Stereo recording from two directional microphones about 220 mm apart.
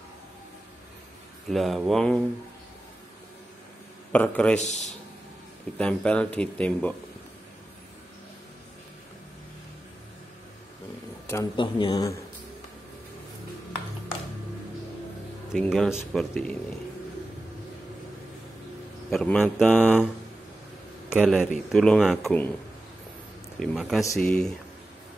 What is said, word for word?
Lah wong perkeris ditempel di tembok. Contohnya tinggal seperti ini. Permata Galeri Tulungagung. Terima kasih.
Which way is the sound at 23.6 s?
Centre (ahead or behind).